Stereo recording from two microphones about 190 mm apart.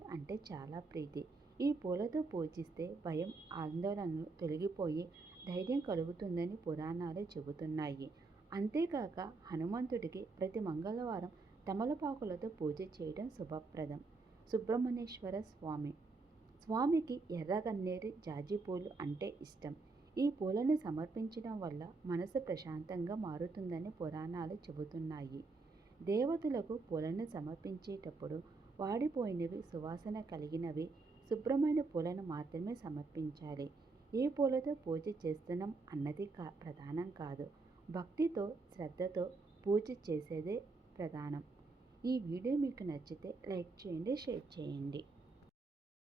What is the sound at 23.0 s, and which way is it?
A woman's voice, 20° right (ahead or behind).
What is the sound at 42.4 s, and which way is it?
A woman's voice, 15° right (ahead or behind).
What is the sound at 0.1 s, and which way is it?
A woman's voice, 20° right (ahead or behind).